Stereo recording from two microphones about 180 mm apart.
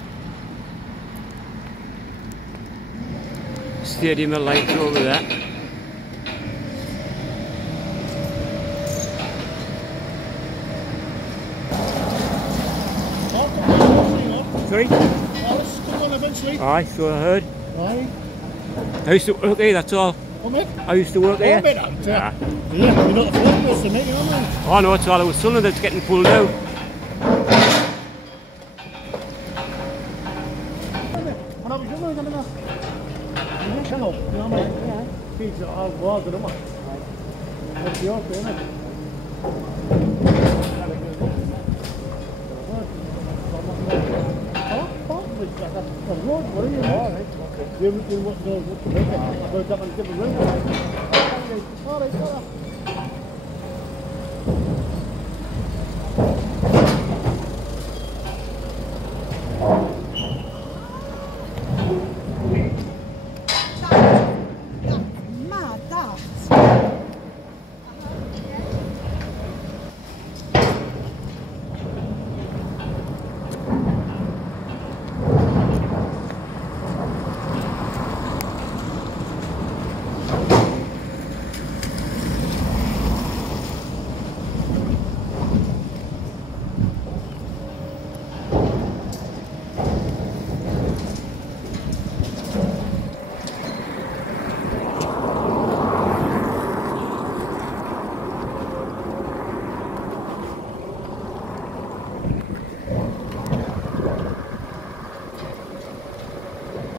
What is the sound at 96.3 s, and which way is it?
Vehicle, 15° right (ahead or behind).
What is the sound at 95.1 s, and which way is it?
Vehicle, 30° left (ahead or behind).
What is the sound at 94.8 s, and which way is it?
Vehicle, 40° left (ahead or behind).